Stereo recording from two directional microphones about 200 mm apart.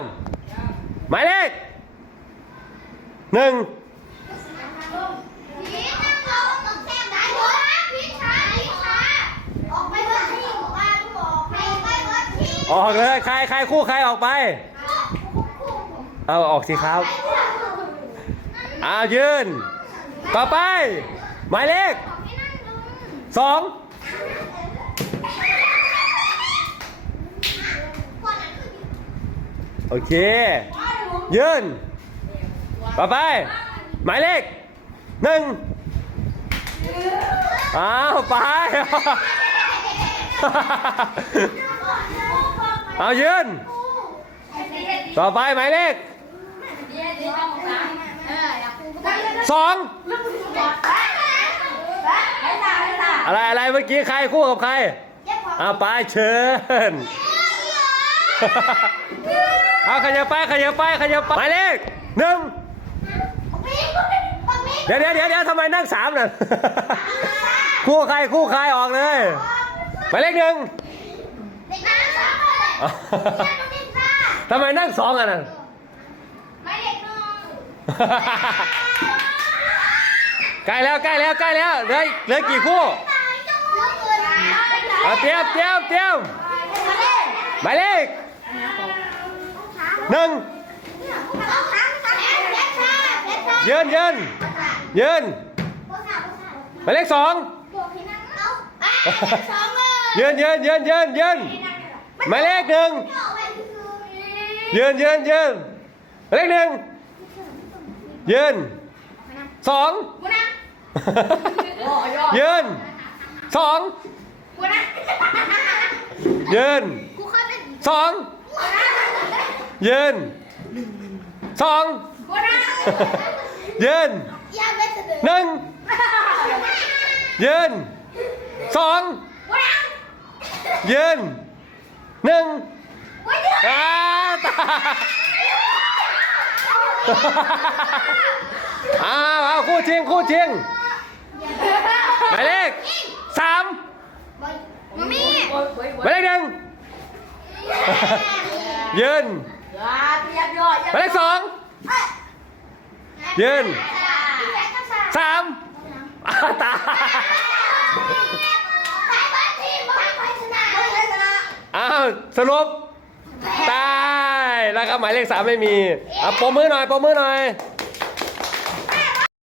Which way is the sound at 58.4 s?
5° right (ahead or behind).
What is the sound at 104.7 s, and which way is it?
A man's voice, 5° right (ahead or behind).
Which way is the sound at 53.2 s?
5° right (ahead or behind).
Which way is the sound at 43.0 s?
10° right (ahead or behind).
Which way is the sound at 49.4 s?
Centre (ahead or behind).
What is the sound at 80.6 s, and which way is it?
A man's voice, centre (ahead or behind).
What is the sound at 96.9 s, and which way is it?
A man's voice, 5° right (ahead or behind).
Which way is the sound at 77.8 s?
5° right (ahead or behind).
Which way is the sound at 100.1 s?
5° right (ahead or behind).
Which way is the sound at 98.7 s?
25° left (ahead or behind).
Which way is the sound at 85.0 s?
5° right (ahead or behind).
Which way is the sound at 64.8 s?
10° right (ahead or behind).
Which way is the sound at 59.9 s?
Centre (ahead or behind).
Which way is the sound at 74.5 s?
10° right (ahead or behind).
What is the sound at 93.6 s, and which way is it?
A man's voice, 5° right (ahead or behind).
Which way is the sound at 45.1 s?
5° right (ahead or behind).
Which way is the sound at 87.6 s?
5° right (ahead or behind).